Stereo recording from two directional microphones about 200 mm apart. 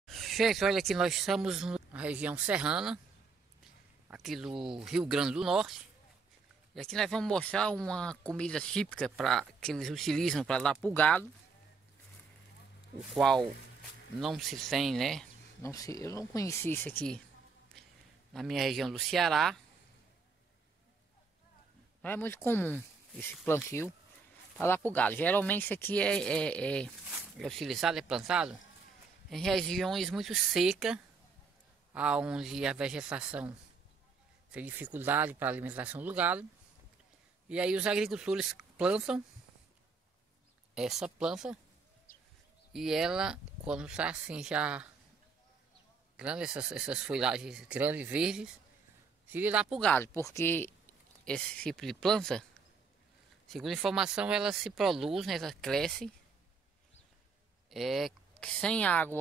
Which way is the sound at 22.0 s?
10° left (ahead or behind).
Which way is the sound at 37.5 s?
5° right (ahead or behind).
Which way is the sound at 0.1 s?
Centre (ahead or behind).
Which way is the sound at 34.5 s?
5° right (ahead or behind).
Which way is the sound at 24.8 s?
10° left (ahead or behind).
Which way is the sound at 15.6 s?
15° left (ahead or behind).